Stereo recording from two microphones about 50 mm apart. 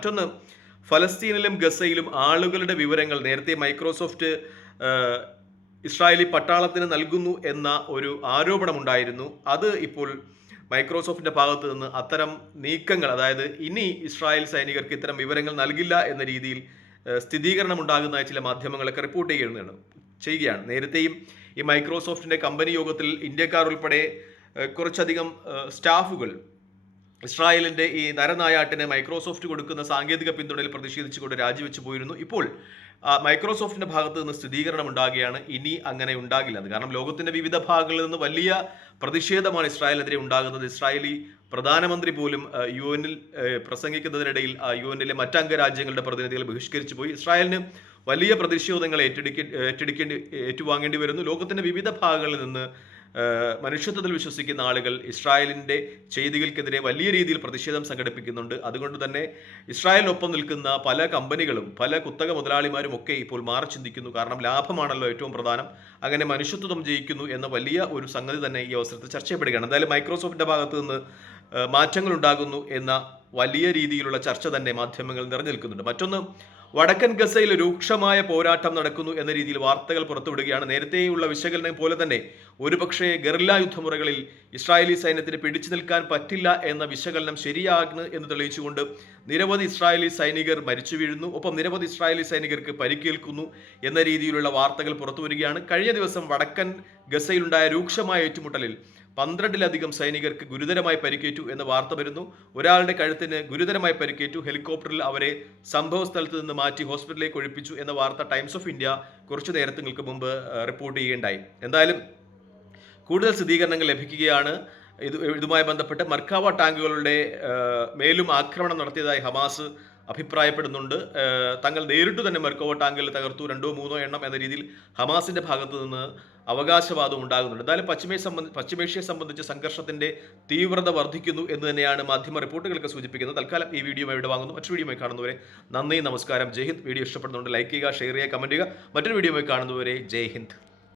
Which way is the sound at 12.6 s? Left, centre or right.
Right.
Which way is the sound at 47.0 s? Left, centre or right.
Right.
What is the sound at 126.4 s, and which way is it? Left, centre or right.
A man's voice, right.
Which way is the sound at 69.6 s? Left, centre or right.
Right.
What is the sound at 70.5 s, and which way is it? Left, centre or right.
A man's voice, right.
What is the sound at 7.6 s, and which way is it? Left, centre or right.
A man's voice, right.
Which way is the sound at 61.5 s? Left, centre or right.
Right.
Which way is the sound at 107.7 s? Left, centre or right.
Right.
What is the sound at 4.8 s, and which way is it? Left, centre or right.
A man's voice, right.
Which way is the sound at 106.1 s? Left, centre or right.
Right.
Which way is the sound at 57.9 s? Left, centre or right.
Right.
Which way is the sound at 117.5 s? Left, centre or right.
Right.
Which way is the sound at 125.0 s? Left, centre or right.
Centre.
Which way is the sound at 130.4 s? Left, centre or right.
Right.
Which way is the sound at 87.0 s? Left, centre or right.
Centre.